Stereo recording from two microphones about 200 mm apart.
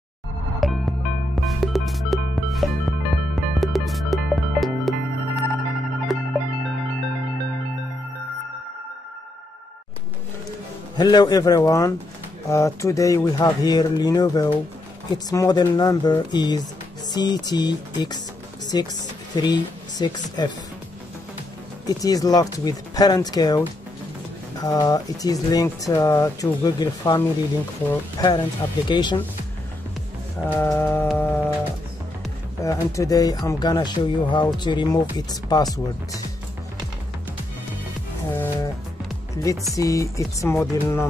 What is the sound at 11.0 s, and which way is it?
Speech, 20° left (ahead or behind).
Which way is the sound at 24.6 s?
20° left (ahead or behind).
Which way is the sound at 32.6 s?
15° left (ahead or behind).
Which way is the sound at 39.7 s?
15° left (ahead or behind).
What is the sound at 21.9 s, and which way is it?
Speech, 20° left (ahead or behind).